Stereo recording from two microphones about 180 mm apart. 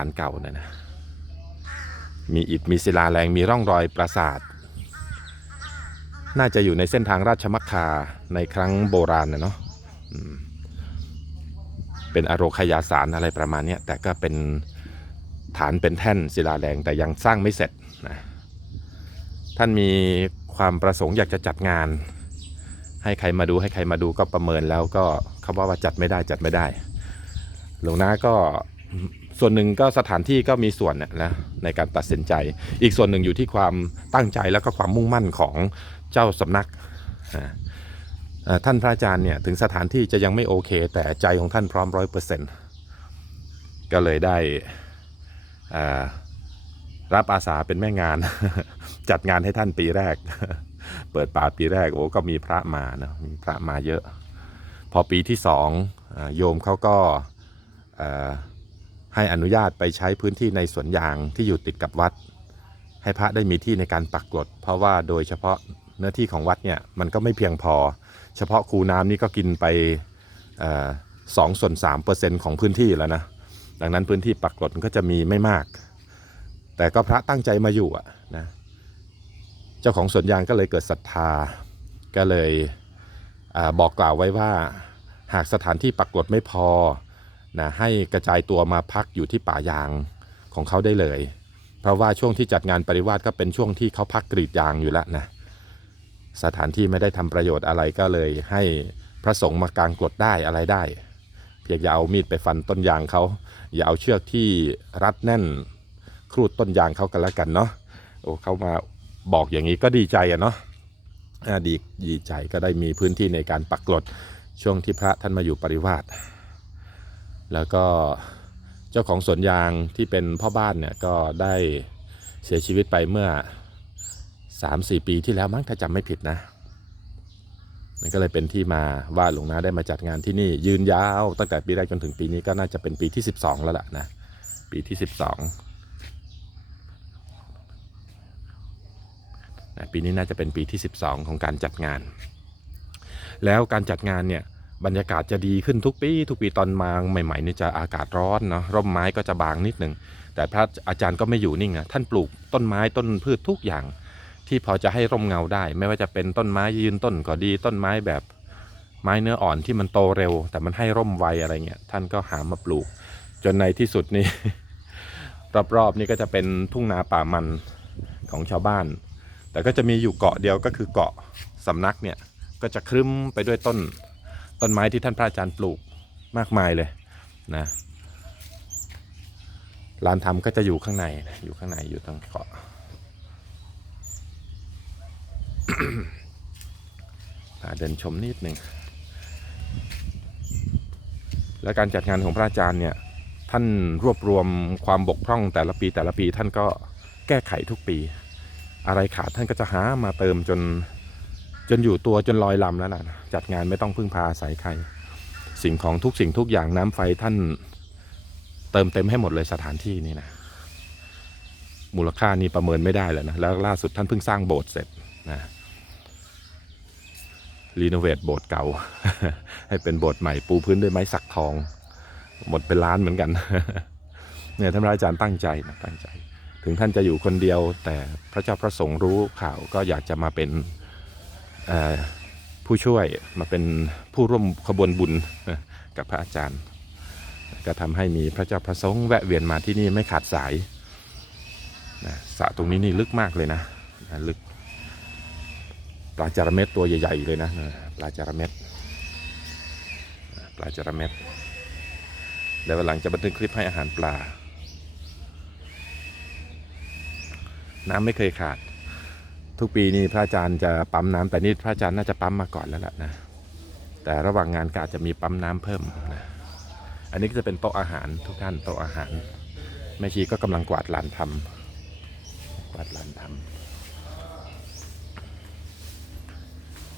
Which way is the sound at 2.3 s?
Centre (ahead or behind).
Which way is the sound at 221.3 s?
10° right (ahead or behind).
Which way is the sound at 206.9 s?
10° left (ahead or behind).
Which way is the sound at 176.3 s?
15° left (ahead or behind).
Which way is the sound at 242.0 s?
10° right (ahead or behind).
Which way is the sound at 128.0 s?
20° right (ahead or behind).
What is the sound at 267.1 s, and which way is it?
Speech, 10° left (ahead or behind).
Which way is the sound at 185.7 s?
Centre (ahead or behind).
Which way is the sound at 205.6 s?
Centre (ahead or behind).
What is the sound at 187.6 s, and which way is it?
Speech, 10° left (ahead or behind).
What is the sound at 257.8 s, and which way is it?
Speech, centre (ahead or behind).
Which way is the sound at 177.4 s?
5° right (ahead or behind).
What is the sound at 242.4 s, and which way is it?
Speech, centre (ahead or behind).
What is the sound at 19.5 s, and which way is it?
Speech, 10° left (ahead or behind).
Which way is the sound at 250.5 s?
Centre (ahead or behind).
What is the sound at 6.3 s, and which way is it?
Speech, 15° right (ahead or behind).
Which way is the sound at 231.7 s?
10° right (ahead or behind).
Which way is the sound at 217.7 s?
Centre (ahead or behind).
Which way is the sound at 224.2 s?
20° right (ahead or behind).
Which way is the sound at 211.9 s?
5° right (ahead or behind).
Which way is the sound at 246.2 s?
15° right (ahead or behind).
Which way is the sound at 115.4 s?
20° right (ahead or behind).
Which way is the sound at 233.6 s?
5° right (ahead or behind).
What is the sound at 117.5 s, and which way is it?
Speech, 25° right (ahead or behind).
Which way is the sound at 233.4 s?
5° left (ahead or behind).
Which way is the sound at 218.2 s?
15° right (ahead or behind).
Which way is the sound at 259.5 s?
15° right (ahead or behind).